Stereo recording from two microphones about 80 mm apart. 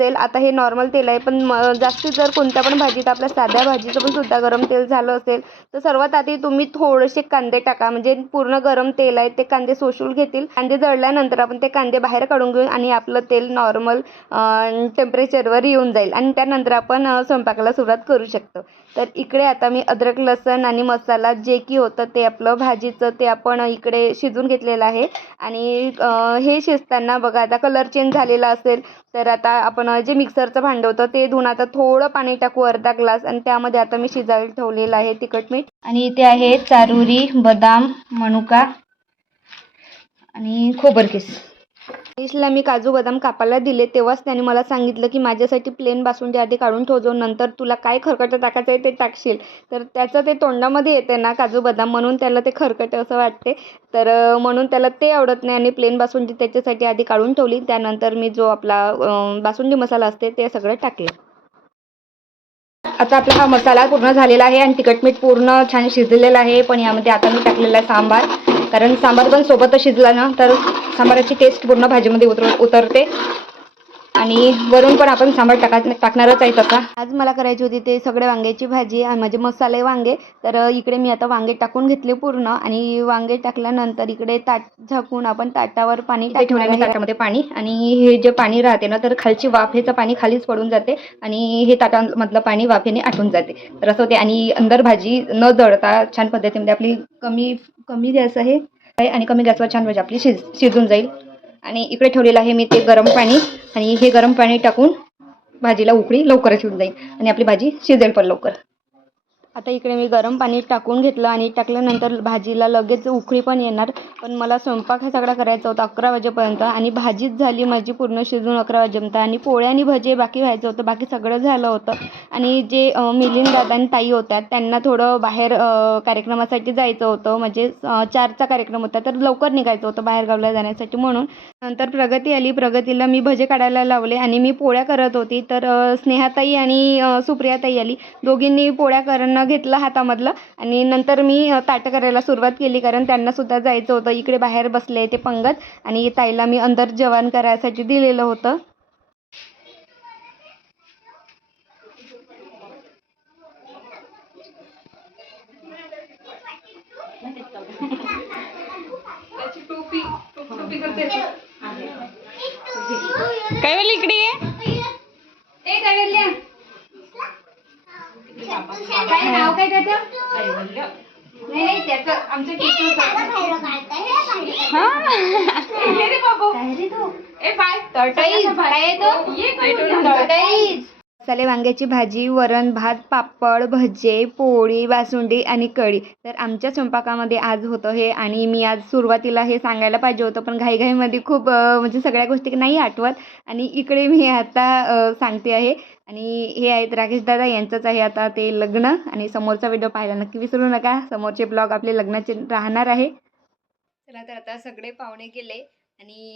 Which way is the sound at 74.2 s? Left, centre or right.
Centre.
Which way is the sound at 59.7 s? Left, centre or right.
Right.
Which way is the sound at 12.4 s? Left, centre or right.
Right.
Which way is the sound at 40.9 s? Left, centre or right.
Left.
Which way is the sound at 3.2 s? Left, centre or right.
Right.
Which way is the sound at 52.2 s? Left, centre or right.
Right.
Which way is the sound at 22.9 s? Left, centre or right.
Right.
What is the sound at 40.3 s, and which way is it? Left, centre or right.
Speech, left.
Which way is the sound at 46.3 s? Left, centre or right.
Right.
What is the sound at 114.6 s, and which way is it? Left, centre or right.
Speech, right.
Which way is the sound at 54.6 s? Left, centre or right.
Right.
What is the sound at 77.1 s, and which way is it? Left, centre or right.
A woman's voice, right.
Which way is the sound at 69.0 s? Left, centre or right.
Centre.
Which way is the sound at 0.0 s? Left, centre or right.
Right.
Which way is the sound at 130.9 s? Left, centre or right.
Right.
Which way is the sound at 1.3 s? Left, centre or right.
Right.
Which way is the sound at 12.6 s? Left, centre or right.
Right.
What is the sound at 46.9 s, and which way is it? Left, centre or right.
Speech, right.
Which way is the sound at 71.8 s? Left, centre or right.
Centre.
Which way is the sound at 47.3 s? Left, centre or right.
Right.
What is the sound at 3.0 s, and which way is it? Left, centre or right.
A woman's voice, right.